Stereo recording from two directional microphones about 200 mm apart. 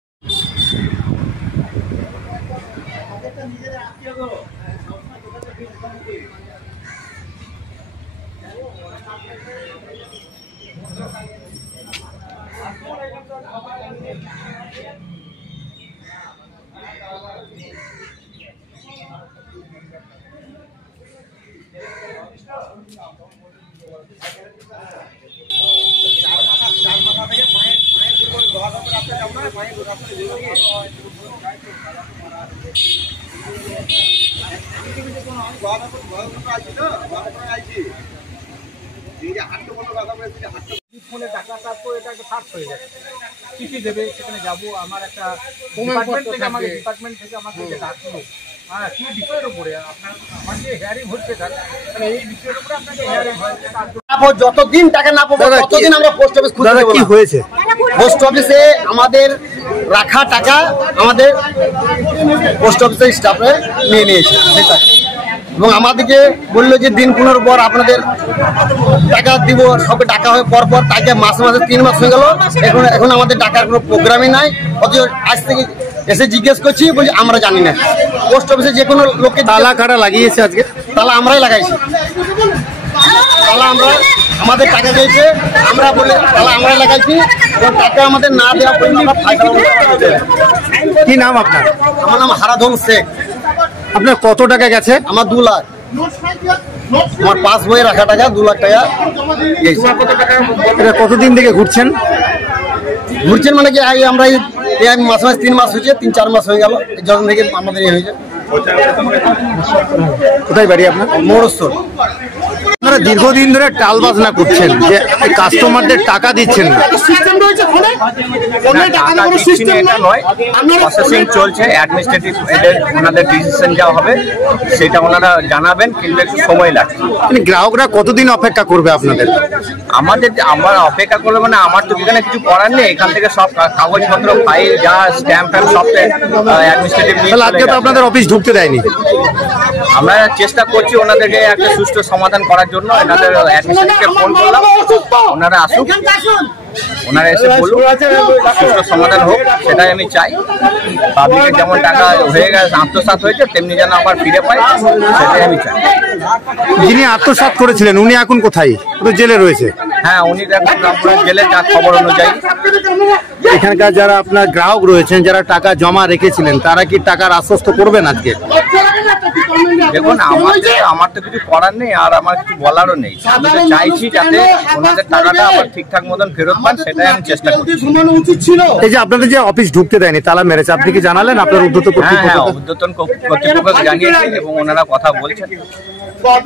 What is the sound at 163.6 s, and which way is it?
Speech, 10° right (ahead or behind).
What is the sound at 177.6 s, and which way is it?
Speech, 60° left (ahead or behind).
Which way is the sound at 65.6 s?
5° right (ahead or behind).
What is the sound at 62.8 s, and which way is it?
A man's voice, centre (ahead or behind).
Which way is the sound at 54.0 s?
5° left (ahead or behind).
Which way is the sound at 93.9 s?
5° right (ahead or behind).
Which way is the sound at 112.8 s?
15° right (ahead or behind).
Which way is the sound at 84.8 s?
5° right (ahead or behind).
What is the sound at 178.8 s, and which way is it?
Speech, 10° right (ahead or behind).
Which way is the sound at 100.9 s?
5° right (ahead or behind).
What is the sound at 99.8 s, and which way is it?
Speech, 50° left (ahead or behind).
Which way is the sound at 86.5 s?
5° right (ahead or behind).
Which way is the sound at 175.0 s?
10° right (ahead or behind).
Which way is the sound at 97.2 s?
5° right (ahead or behind).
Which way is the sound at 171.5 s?
5° right (ahead or behind).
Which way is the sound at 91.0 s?
5° right (ahead or behind).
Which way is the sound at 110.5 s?
5° right (ahead or behind).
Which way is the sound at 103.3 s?
5° right (ahead or behind).